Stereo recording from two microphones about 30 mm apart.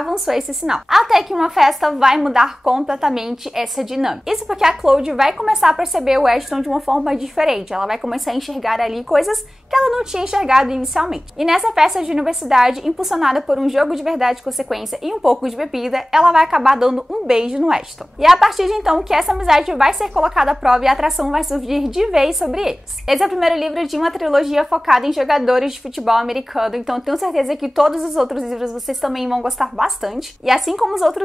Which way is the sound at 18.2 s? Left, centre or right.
Centre.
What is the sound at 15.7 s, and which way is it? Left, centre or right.
A woman's voice, centre.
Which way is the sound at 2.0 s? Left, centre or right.
Centre.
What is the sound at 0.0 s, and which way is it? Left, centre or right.
A woman's voice, centre.